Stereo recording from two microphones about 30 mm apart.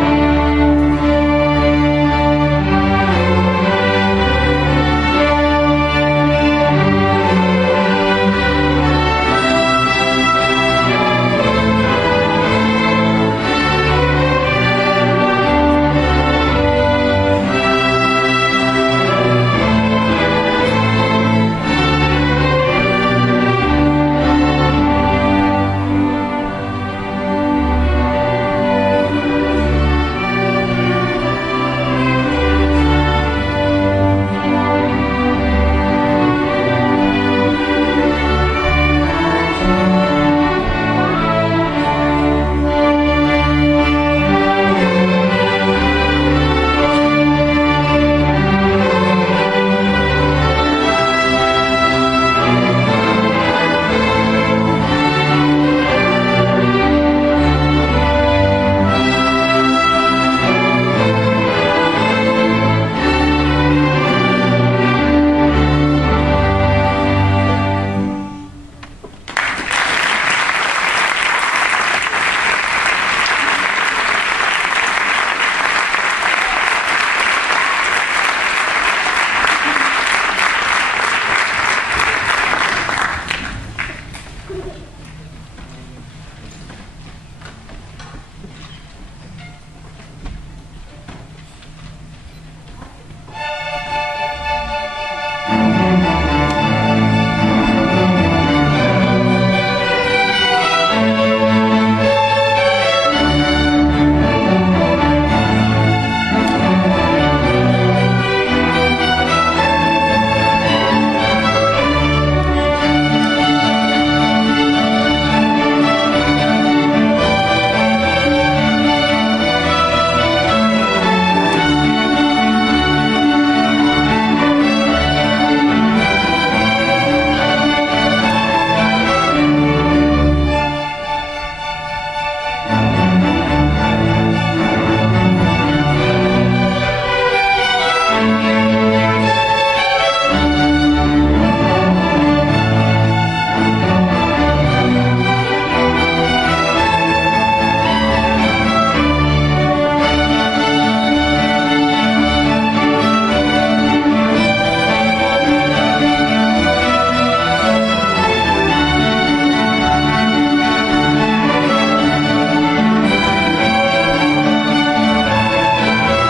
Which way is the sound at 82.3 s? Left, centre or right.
Left.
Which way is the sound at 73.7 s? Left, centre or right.
Left.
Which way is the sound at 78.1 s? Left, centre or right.
Left.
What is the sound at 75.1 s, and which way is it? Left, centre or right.
Applause, left.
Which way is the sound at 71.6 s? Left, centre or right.
Left.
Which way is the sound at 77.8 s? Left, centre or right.
Left.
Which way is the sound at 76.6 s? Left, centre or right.
Left.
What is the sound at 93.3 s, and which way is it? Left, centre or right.
Music, centre.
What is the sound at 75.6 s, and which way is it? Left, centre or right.
Applause, left.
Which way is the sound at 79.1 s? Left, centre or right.
Left.